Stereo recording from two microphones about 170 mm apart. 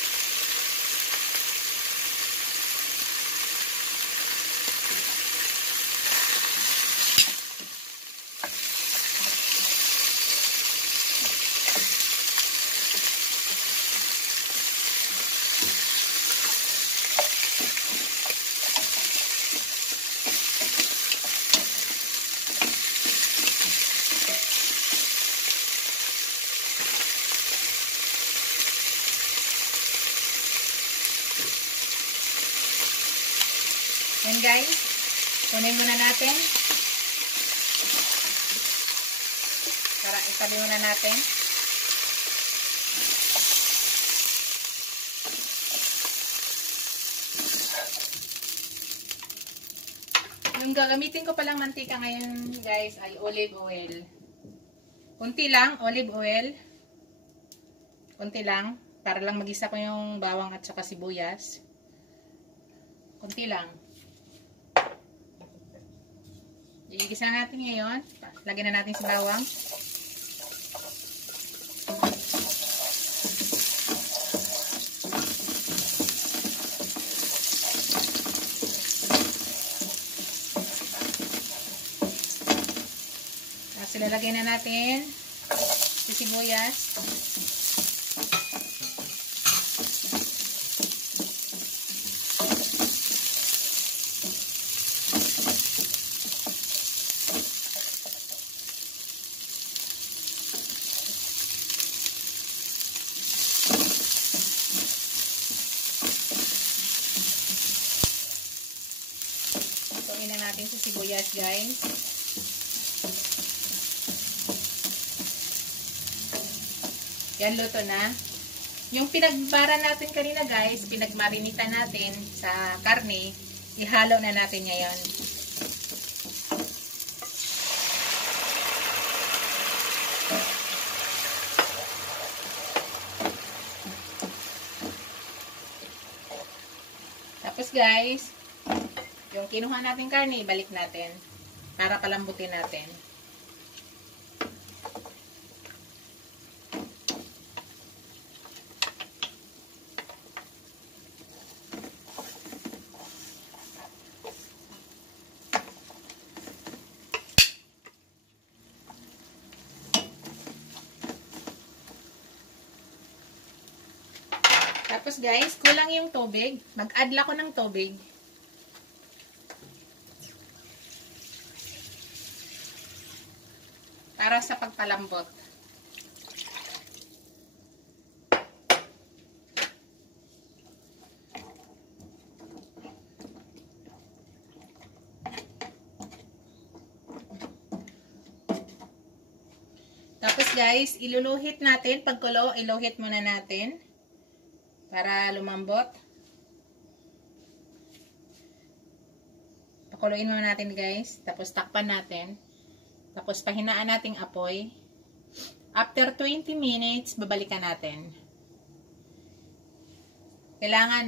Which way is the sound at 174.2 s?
70° right (ahead or behind).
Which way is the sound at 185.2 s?
15° right (ahead or behind).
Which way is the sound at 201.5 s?
40° right (ahead or behind).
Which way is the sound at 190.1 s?
75° right (ahead or behind).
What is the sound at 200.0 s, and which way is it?
Speech, 60° right (ahead or behind).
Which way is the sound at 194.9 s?
65° right (ahead or behind).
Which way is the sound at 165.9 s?
75° right (ahead or behind).